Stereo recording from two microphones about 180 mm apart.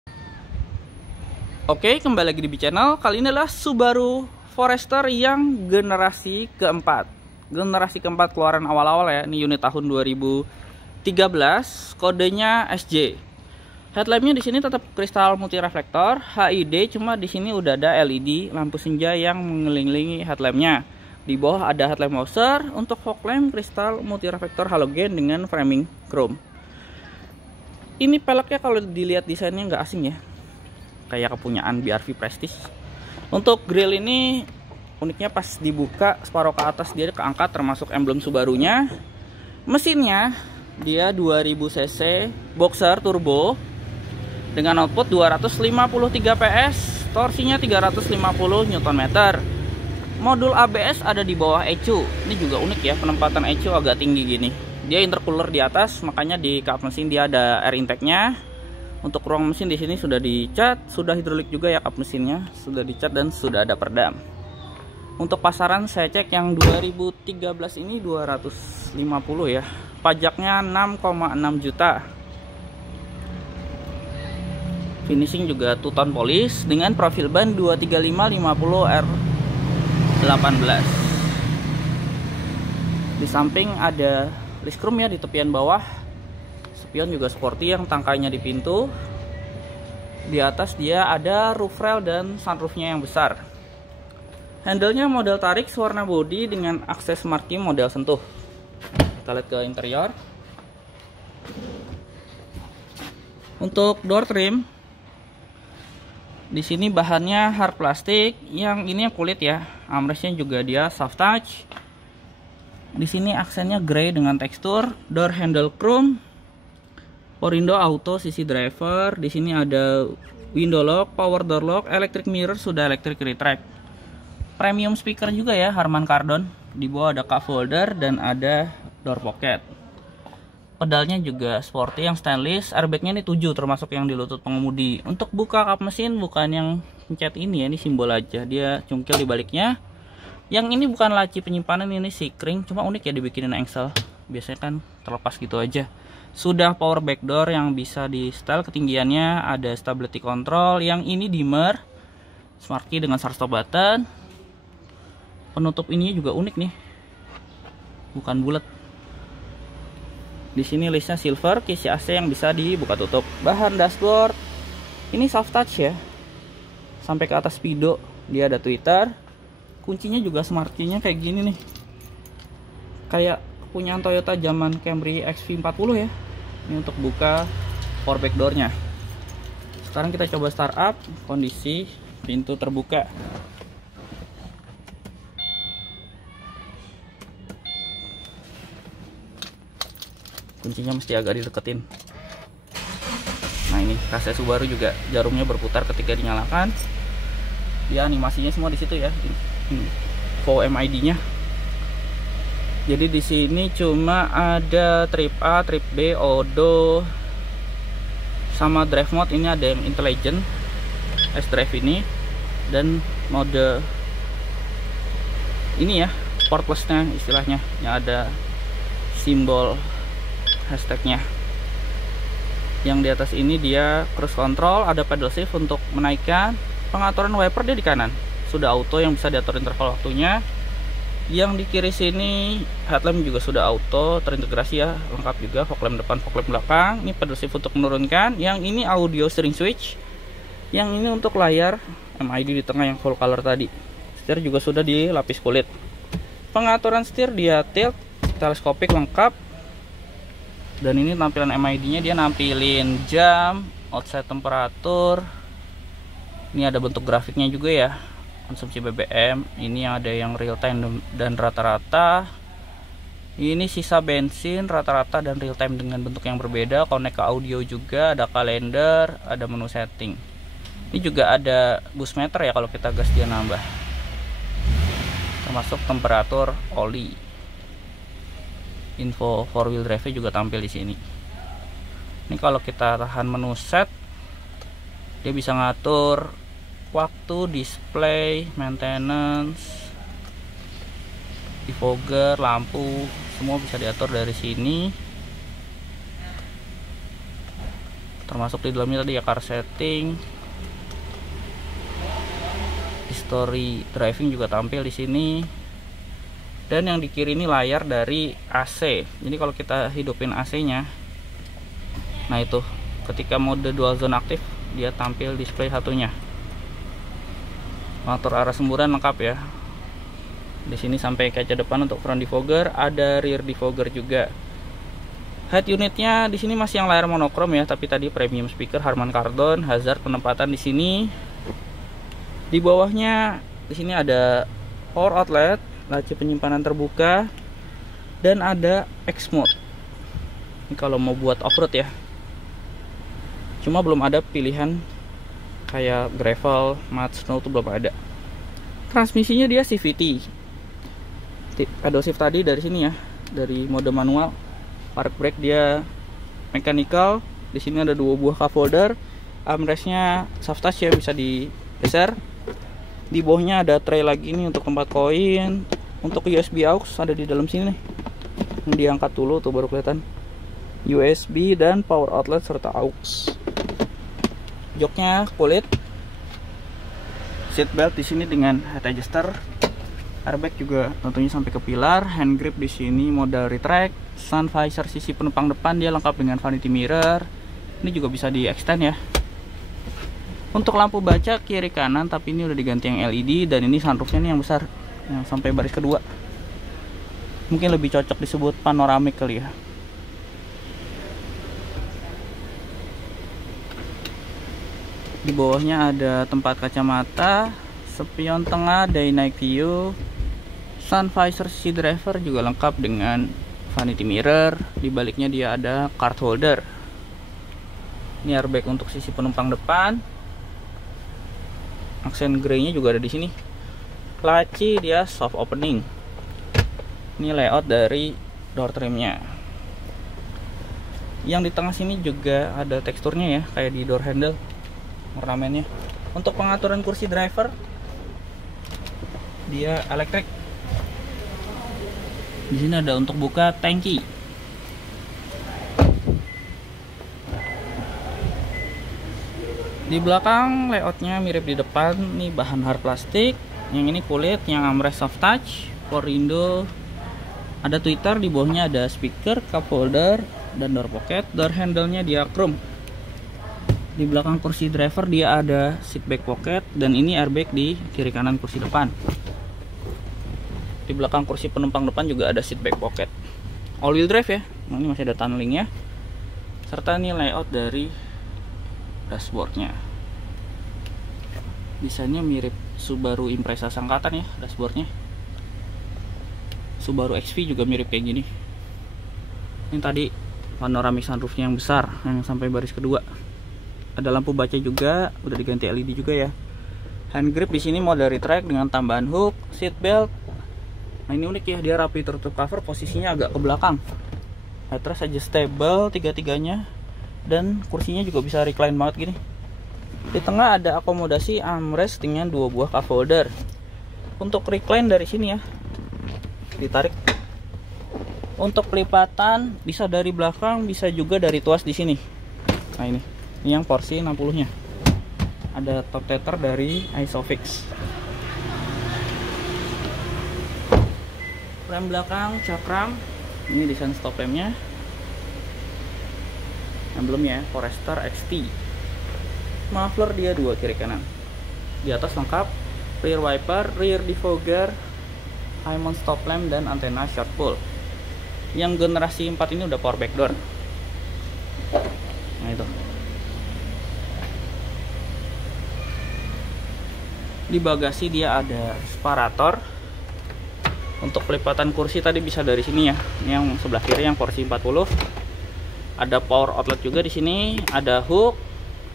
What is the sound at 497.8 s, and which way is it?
Speech, centre (ahead or behind).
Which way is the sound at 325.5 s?
Centre (ahead or behind).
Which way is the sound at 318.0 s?
5° left (ahead or behind).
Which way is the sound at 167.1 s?
15° right (ahead or behind).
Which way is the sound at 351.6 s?
20° left (ahead or behind).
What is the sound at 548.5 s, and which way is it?
Speech, centre (ahead or behind).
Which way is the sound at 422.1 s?
5° left (ahead or behind).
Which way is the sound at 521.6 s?
5° right (ahead or behind).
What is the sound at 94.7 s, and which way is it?
Speech, 15° right (ahead or behind).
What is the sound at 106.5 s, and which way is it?
Speech, 5° right (ahead or behind).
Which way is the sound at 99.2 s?
15° right (ahead or behind).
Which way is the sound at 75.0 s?
10° right (ahead or behind).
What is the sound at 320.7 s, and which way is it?
Speech, 5° right (ahead or behind).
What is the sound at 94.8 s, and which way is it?
Speech, 10° right (ahead or behind).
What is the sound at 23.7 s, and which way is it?
Speech, 15° right (ahead or behind).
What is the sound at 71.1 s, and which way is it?
Speech, 10° right (ahead or behind).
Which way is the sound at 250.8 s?
10° left (ahead or behind).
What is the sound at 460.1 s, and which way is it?
A man's voice, 15° left (ahead or behind).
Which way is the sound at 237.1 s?
Centre (ahead or behind).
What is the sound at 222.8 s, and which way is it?
Speech, 5° right (ahead or behind).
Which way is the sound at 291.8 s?
Centre (ahead or behind).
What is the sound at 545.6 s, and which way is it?
Speech, 20° right (ahead or behind).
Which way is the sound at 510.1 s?
15° left (ahead or behind).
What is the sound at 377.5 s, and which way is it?
Speech, 10° right (ahead or behind).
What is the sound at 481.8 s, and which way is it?
Speech, 25° right (ahead or behind).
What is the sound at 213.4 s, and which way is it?
Speech, 5° right (ahead or behind).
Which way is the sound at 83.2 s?
15° right (ahead or behind).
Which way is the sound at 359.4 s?
Centre (ahead or behind).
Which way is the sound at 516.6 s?
15° left (ahead or behind).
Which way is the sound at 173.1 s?
20° right (ahead or behind).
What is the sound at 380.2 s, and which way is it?
Speech, 5° left (ahead or behind).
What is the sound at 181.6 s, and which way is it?
Speech, 30° right (ahead or behind).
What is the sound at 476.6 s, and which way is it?
Speech, centre (ahead or behind).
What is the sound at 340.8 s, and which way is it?
Speech, 5° left (ahead or behind).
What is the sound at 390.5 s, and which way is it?
Speech, 5° right (ahead or behind).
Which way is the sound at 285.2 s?
Centre (ahead or behind).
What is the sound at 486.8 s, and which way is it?
Speech, 35° right (ahead or behind).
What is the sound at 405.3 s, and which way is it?
Speech, 10° right (ahead or behind).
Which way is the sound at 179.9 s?
20° right (ahead or behind).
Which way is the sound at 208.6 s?
5° right (ahead or behind).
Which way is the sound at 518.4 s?
20° right (ahead or behind).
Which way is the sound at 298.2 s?
Centre (ahead or behind).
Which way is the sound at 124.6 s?
Centre (ahead or behind).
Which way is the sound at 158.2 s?
5° right (ahead or behind).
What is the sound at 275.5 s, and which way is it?
Speech, centre (ahead or behind).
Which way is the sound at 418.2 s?
5° right (ahead or behind).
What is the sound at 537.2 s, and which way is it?
Speech, 10° right (ahead or behind).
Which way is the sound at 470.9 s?
5° right (ahead or behind).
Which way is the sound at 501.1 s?
10° left (ahead or behind).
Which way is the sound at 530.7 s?
Centre (ahead or behind).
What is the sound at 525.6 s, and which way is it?
Speech, 10° left (ahead or behind).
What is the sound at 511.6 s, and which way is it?
Speech, 5° left (ahead or behind).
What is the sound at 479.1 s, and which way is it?
Speech, 5° right (ahead or behind).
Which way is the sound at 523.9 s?
25° left (ahead or behind).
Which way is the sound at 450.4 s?
Centre (ahead or behind).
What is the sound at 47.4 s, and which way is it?
Speech, 5° right (ahead or behind).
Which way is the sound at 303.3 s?
Centre (ahead or behind).